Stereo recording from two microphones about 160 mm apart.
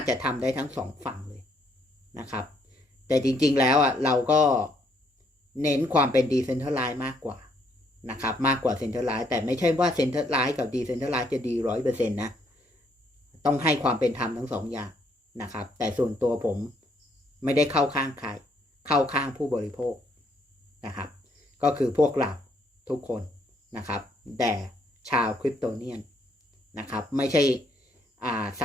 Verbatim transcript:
จะทำได้ทั้งสองฝั่งเลยนะครับแต่จริงๆแล้วอ่ะเราก็เน้นความเป็น Decentralized มากกว่านะครับมากกว่า Centralized แต่ไม่ใช่ว่า Centralized กับ Decentralized จะดี ร้อยเปอร์เซ็นต์ นะต้องให้ความเป็นธรรมทั้งสองอย่างนะครับแต่ส่วนตัวผมไม่ได้เข้าข้างใครเข้าข้างผู้บริโภคนะครับก็คือพวกเราทุกคนนะครับแต่ชาวคริปโตเนียนนะครับไม่ใช่อ่า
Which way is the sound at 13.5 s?
10° right (ahead or behind).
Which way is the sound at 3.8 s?
20° left (ahead or behind).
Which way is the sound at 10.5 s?
20° left (ahead or behind).